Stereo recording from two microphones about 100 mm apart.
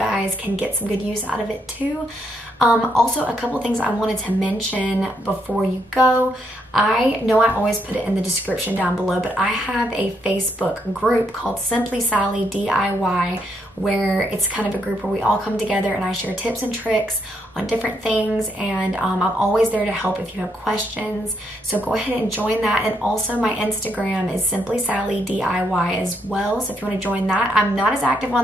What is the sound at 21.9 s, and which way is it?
Speech, 15° right (ahead or behind).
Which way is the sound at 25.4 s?
Centre (ahead or behind).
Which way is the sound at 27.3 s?
5° right (ahead or behind).